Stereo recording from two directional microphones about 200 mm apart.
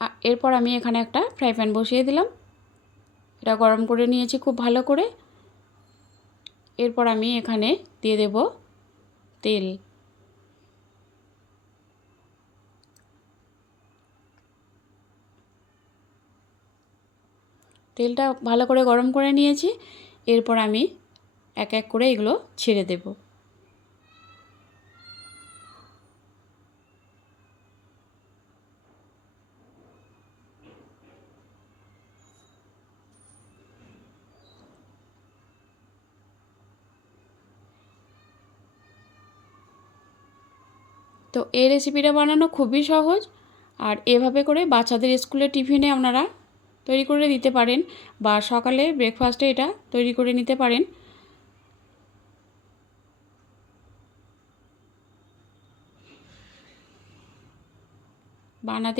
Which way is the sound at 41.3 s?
25° left (ahead or behind).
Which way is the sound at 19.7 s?
30° left (ahead or behind).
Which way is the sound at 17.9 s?
25° left (ahead or behind).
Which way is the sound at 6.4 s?
30° left (ahead or behind).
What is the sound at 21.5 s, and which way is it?
Speech, 35° left (ahead or behind).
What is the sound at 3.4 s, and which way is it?
Speech, 25° left (ahead or behind).